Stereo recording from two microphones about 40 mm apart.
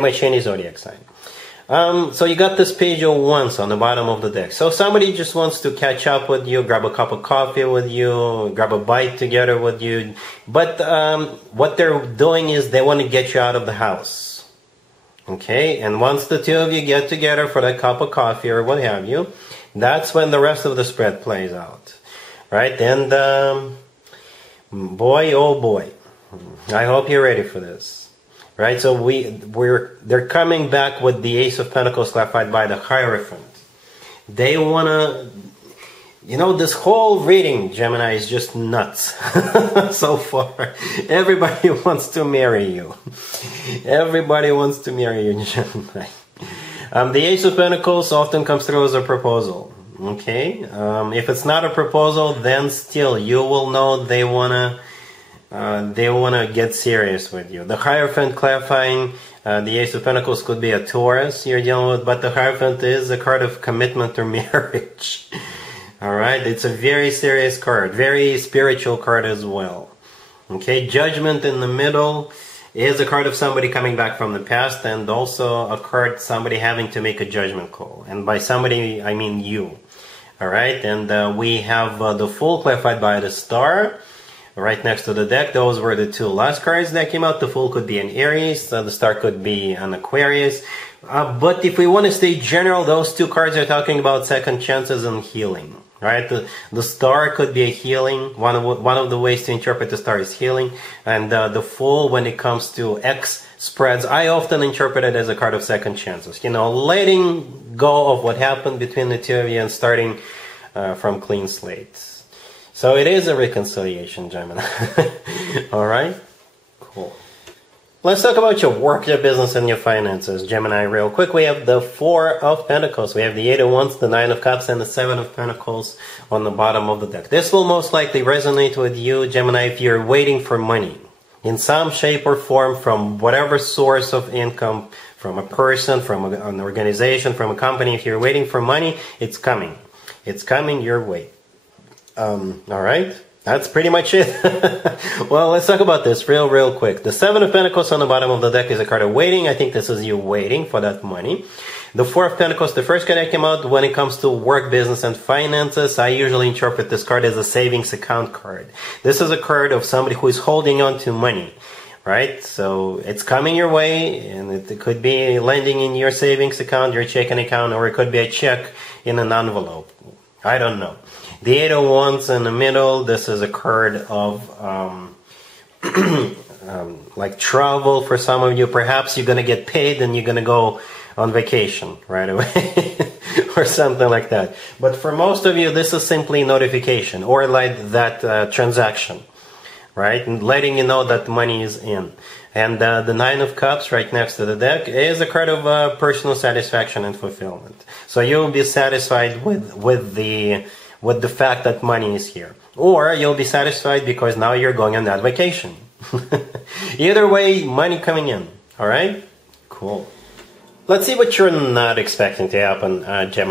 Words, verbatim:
My Chinese zodiac sign. Um, so you got this page of wands on the bottom of the deck. So somebody just wants to catch up with you, grab a cup of coffee with you, grab a bite together with you. But um, what they're doing is they want to get you out of the house. Okay, and once the two of you get together for that cup of coffee or what have you, that's when the rest of the spread plays out. Right? And um, boy, oh boy, I hope you're ready for this. Right, so we we're they're coming back with the Ace of Pentacles clarified by the Hierophant. They wanna, you know, this whole reading, Gemini, is just nuts so far. Everybody wants to marry you. Everybody wants to marry you, Gemini. Um, the Ace of Pentacles often comes through as a proposal. Okay, um, if it's not a proposal, then still you will know they wanna. Uh, they want to get serious with you. The Hierophant clarifying uh, the Ace of Pentacles could be a Taurus you're dealing with, but the Hierophant is a card of commitment or marriage. Alright, it's a very serious card, very spiritual card as well. Okay, Judgment in the middle is a card of somebody coming back from the past, and also a card somebody having to make a judgment call. And by somebody, I mean you. Alright, and uh, we have uh, the Fool clarified by the Star. Right next to the deck, those were the two last cards that came out. The Fool could be an Aries, uh, the Star could be an Aquarius. Uh, but if we want to stay general, those two cards are talking about second chances and healing. Right? The, the Star could be a healing. One of, one of the ways to interpret the Star is healing. And uh, the Fool, when it comes to X spreads, I often interpret it as a card of second chances. You know, letting go of what happened between the two of you and starting uh, from clean slates. So it is a reconciliation, Gemini. Alright? Cool. Let's talk about your work, your business, and your finances, Gemini, real quick. We have the Four of Pentacles. We have the Eight of Wands, the Nine of Cups, and the Seven of Pentacles on the bottom of the deck. This will most likely resonate with you, Gemini, if you're waiting for money in some shape or form from whatever source of income, from a person, from an organization, from a company. If you're waiting for money, it's coming. It's coming your way. Um, alright, that's pretty much it. Well, let's talk about this real, real quick. The Seven of Pentacles on the bottom of the deck is a card of waiting. I think this is you waiting for that money. The Four of Pentacles, the first card that came out when it comes to work, business, and finances, I usually interpret this card as a savings account card. This is a card of somebody who is holding on to money. Right? So it's coming your way, and it could be lending in your savings account, your checking account, or it could be a check in an envelope. I don't know. The Eight of Wands in the middle, this is a card of um, um, like travel for some of you. Perhaps you're going to get paid and you're going to go on vacation right away or something like that. But for most of you, this is simply notification or like that uh, transaction, right? And letting you know that money is in. And uh, the Nine of Cups right next to the deck is a card of uh, personal satisfaction and fulfillment. So you'll be satisfied with, with the... with the fact that money is here. Or you'll be satisfied because now you're going on that vacation. Either way, money coming in. Alright? Cool. Let's see what you're not expecting to happen, uh, Gemini.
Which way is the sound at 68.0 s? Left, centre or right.
Left.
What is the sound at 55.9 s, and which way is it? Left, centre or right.
Speech, left.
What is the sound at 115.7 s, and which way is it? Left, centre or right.
Speech, left.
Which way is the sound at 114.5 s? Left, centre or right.
Left.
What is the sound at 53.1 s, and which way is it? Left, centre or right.
Speech, left.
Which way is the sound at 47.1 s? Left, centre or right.
Left.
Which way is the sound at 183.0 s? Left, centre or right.
Left.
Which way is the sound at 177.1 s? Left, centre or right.
Left.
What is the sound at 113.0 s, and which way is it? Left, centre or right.
Speech, left.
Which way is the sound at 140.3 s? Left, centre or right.
Left.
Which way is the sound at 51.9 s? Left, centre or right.
Left.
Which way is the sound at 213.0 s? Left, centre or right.
Left.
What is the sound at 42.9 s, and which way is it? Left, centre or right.
Speech, left.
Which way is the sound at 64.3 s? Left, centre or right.
Left.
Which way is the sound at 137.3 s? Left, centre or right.
Centre.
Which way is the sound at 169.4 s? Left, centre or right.
Left.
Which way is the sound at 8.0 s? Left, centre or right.
Left.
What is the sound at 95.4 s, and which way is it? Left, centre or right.
Speech, left.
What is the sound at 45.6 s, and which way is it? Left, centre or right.
Speech, left.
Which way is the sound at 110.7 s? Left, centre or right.
Left.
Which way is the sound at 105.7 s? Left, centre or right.
Centre.